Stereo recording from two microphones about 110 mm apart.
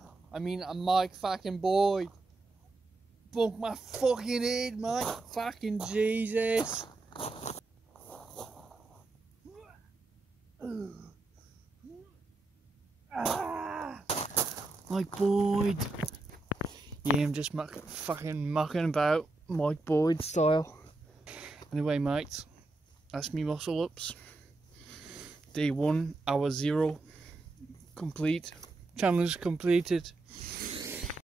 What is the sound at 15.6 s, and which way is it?
Speech, centre (ahead or behind).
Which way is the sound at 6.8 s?
65° left (ahead or behind).